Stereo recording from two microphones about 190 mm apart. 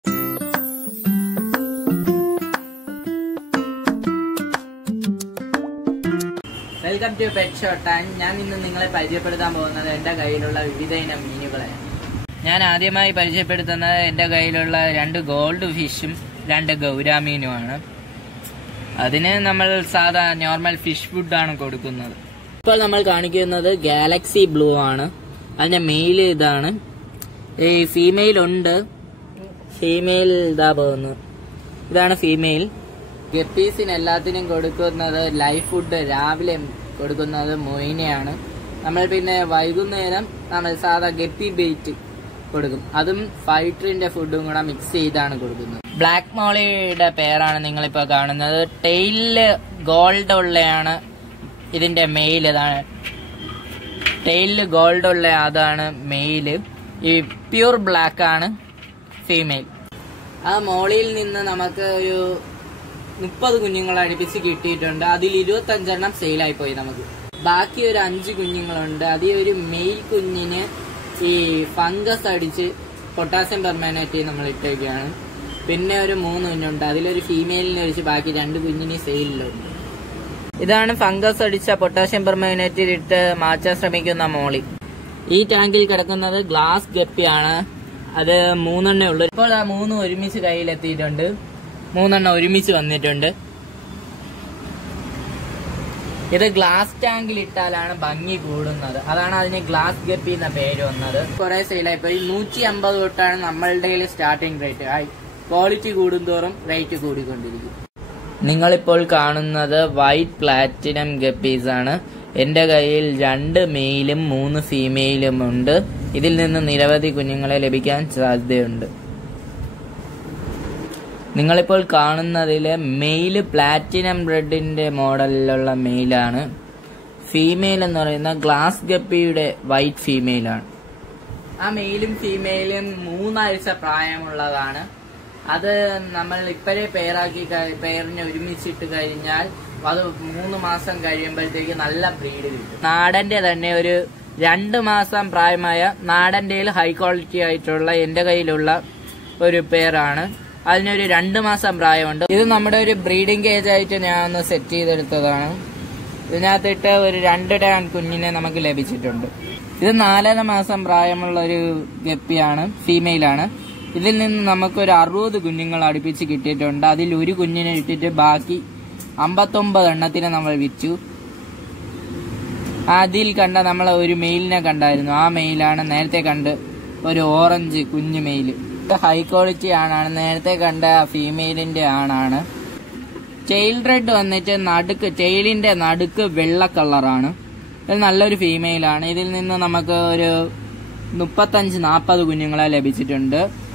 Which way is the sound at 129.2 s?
10° left (ahead or behind).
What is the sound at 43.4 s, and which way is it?
Speech, 25° right (ahead or behind).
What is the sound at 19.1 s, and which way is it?
Speech, 25° right (ahead or behind).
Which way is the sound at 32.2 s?
40° left (ahead or behind).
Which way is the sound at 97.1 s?
20° right (ahead or behind).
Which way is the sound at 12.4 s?
25° right (ahead or behind).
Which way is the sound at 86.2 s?
30° right (ahead or behind).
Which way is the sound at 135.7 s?
15° right (ahead or behind).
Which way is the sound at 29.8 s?
40° left (ahead or behind).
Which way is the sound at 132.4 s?
10° right (ahead or behind).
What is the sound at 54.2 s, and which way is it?
Speech, 25° right (ahead or behind).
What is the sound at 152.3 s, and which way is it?
Speech, 20° right (ahead or behind).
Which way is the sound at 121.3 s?
5° left (ahead or behind).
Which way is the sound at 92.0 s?
55° right (ahead or behind).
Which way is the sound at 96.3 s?
50° right (ahead or behind).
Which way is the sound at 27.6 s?
60° left (ahead or behind).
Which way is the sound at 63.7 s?
20° right (ahead or behind).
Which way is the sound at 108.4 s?
15° left (ahead or behind).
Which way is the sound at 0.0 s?
Centre (ahead or behind).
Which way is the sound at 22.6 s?
40° left (ahead or behind).